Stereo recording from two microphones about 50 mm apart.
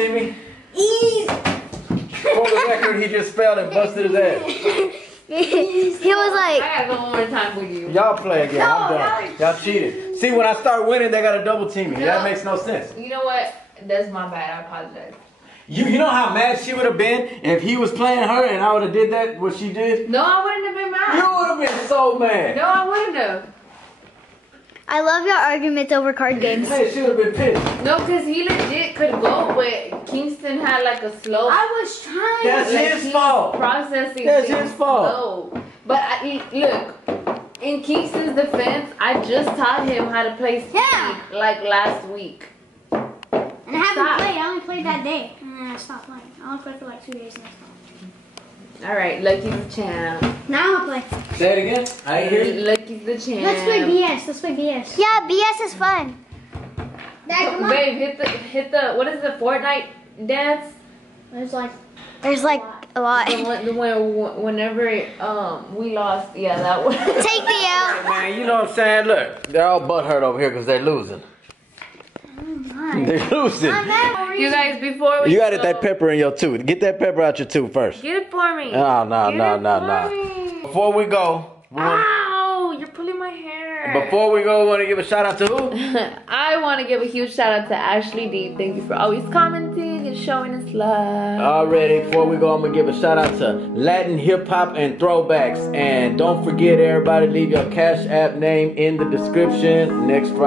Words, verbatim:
me? For the record, he just fell and busted his ass. He was like, I gotta go one more time with you. Y'all play again. No, I'm done. Y'all cheated. See, when I start winning, they gotta double team me. No. That makes no sense. You know what? That's my bad. I apologize. You you know how mad she would have been if he was playing her and I would have did that, what she did? No, I wouldn't have been mad. You would have been so mad. No, I wouldn't have. I love your arguments over card games. Hey, she would have been pissed. No, because he legit could go, but Kingston had like a slow. I was trying. That's like his fault. Processing. That's his fault. Slow. But I, look, in Kingston's defense, I just taught him how to play speed yeah. like last week. And I haven't stop. played. I only played that day. And then I stopped playing. I only played for like two days and I stopped. Alright, Lucky's the champ. Now I'm gonna play. Say it again. I hear you. Lucky's the champ. Let's play B S. Let's play B S. Yeah, B S is fun. Dad, come on. Babe, hit the hit the what is the Fortnite dance? There's like there's like a lot. The one, the one whenever um we lost, yeah, that one. Take the L. Man, you know what I'm saying? Look, they're all butthurt over here because they're losing. They're losing. You guys, before we You gotta get that pepper in your tooth. Get that pepper out your tooth first. Get it for me. No, no, no, no, no. Before we go. Ow, you're pulling my hair. Before we go, we want to give a shout out to who? I want to give a huge shout out to Ashley D. Thank you for always commenting and showing us love. Already, before we go, I'm going to give a shout out to Latin hip hop and throwbacks. And don't forget, everybody, leave your Cash App name in the description next Friday.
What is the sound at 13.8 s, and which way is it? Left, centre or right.
A man's voice, centre.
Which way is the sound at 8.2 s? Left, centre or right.
Left.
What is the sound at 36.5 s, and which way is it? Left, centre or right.
Speech, left.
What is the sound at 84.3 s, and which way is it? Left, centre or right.
A man's voice, centre.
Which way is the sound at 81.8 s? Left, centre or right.
Right.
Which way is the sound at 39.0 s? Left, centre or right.
Centre.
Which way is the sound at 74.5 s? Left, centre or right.
Centre.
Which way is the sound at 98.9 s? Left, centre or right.
Centre.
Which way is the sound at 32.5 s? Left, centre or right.
Left.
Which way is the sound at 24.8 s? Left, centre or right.
Centre.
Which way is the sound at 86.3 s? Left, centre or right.
Centre.